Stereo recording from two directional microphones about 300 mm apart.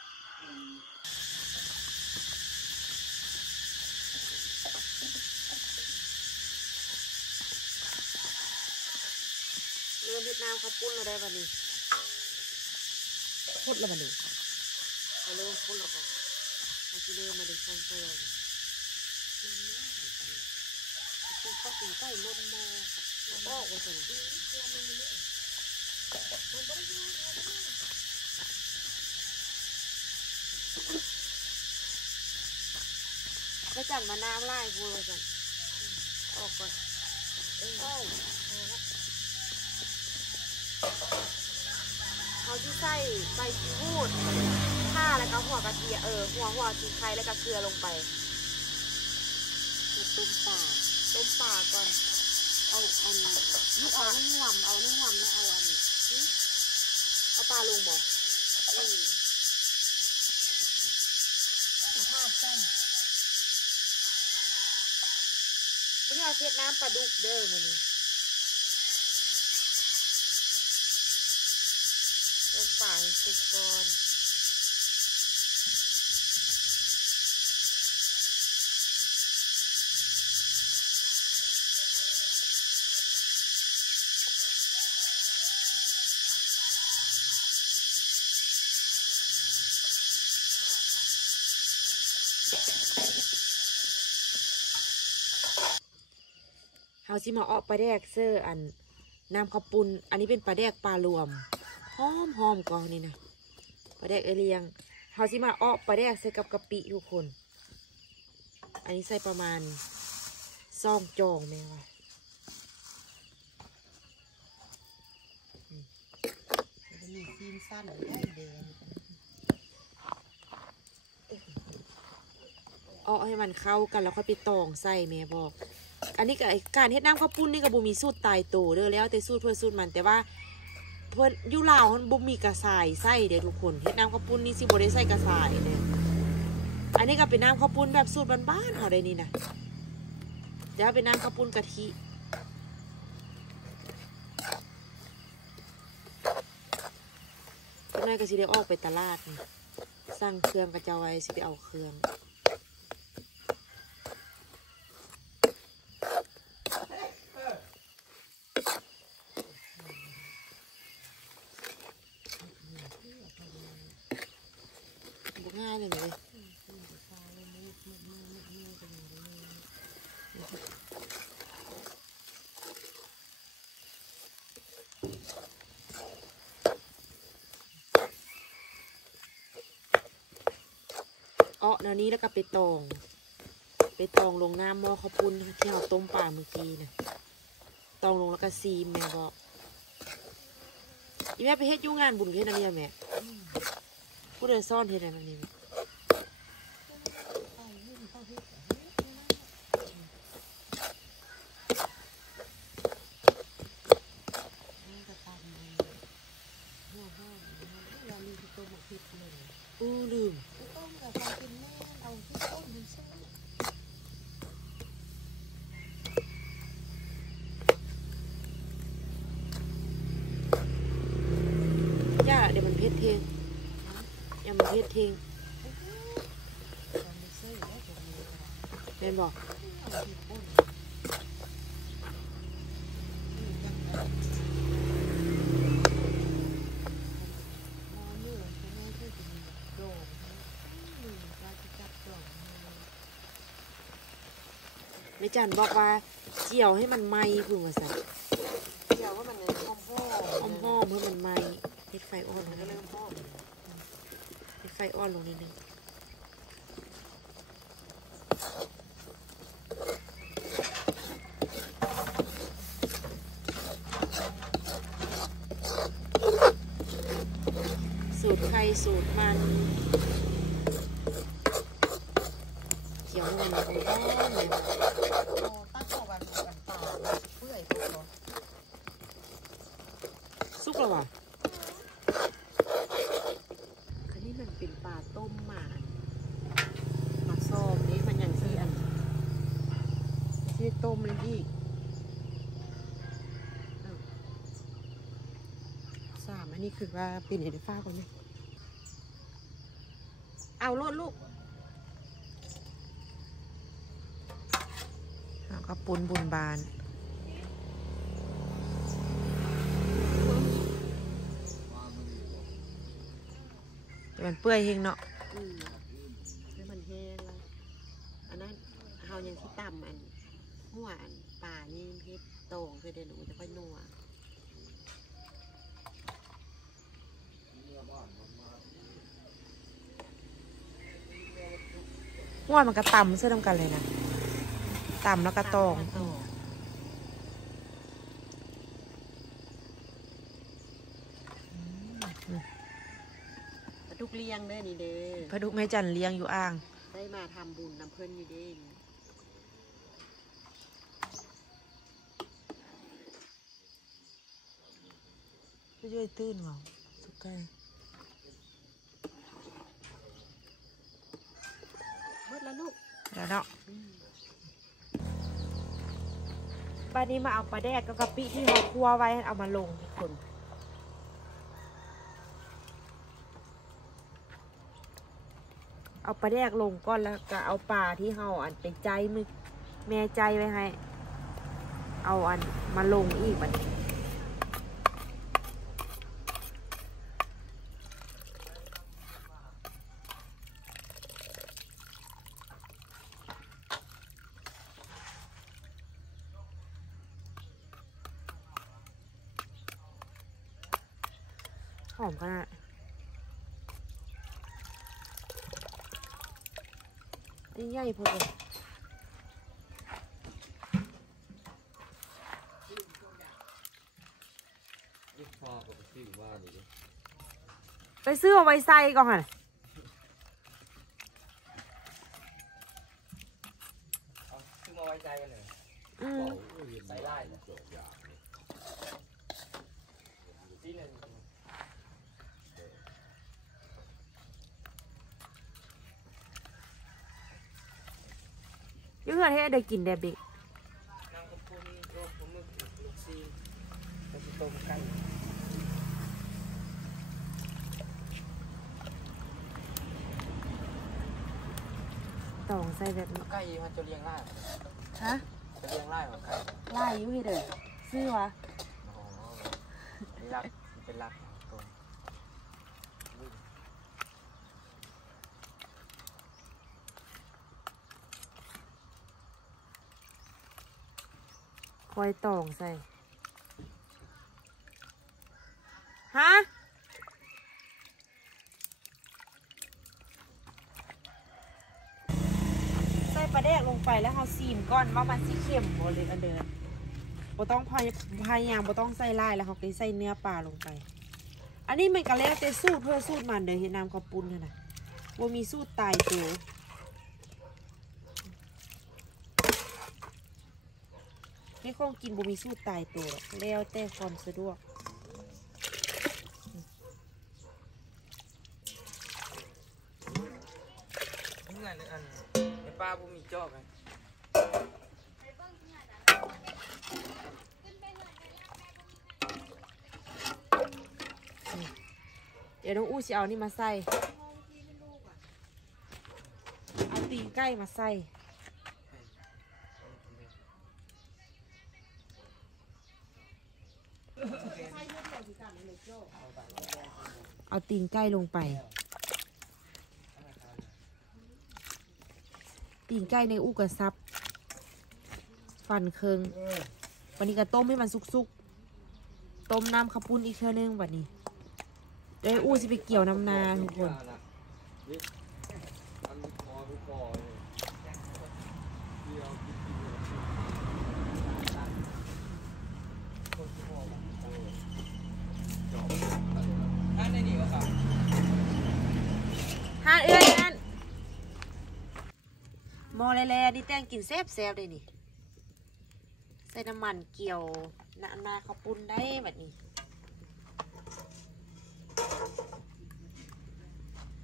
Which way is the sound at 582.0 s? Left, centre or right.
Left.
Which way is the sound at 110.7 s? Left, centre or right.
Right.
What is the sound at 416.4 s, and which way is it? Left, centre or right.
Keys jangling, centre.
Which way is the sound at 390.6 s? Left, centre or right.
Centre.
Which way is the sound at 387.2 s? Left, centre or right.
Centre.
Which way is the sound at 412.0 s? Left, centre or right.
Centre.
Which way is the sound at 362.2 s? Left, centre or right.
Centre.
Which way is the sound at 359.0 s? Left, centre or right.
Centre.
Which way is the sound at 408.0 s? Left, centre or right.
Left.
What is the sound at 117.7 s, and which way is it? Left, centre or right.
Speech, centre.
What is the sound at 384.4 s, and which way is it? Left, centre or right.
Mechanisms, centre.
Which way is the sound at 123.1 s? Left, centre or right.
Right.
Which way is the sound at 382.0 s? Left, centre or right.
Centre.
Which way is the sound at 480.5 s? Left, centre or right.
Centre.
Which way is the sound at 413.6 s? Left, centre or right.
Centre.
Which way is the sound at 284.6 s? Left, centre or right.
Centre.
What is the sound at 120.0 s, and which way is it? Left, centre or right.
Walk, centre.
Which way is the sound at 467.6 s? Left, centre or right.
Centre.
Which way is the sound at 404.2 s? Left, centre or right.
Centre.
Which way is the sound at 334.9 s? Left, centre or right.
Centre.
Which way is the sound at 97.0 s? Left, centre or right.
Right.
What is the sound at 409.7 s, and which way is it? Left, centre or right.
Horse, centre.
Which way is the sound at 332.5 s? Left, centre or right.
Centre.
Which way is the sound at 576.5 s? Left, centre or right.
Centre.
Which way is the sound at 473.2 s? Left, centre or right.
Centre.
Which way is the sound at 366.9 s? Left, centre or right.
Centre.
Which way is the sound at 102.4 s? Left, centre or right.
Right.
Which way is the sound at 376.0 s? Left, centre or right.
Centre.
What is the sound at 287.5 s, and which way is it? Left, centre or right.
Vehicle, centre.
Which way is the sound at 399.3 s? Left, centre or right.
Centre.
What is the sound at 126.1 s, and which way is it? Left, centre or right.
A woman's voice, right.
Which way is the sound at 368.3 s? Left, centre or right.
Left.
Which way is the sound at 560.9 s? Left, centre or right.
Centre.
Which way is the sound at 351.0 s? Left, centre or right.
Centre.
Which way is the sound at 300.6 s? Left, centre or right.
Centre.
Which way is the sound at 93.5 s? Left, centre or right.
Centre.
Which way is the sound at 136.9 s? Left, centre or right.
Right.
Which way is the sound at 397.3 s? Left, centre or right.
Centre.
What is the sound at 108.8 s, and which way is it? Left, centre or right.
Speech, right.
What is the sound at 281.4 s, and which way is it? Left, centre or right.
Filing, centre.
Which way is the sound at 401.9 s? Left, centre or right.
Centre.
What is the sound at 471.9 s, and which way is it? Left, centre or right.
Speech, centre.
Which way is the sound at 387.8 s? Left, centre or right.
Centre.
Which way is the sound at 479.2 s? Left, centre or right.
Centre.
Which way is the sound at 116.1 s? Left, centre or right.
Centre.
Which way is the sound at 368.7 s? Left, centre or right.
Centre.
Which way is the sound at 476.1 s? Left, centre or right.
Centre.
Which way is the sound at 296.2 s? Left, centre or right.
Centre.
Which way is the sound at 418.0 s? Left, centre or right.
Centre.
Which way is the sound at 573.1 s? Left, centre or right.
Centre.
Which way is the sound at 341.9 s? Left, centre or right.
Centre.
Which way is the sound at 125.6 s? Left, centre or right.
Centre.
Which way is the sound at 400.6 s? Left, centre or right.
Centre.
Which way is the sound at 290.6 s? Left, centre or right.
Centre.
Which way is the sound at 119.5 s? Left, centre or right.
Centre.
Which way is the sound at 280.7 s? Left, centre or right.
Centre.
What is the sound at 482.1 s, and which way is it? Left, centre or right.
Speech, centre.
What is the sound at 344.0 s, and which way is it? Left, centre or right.
Speech, centre.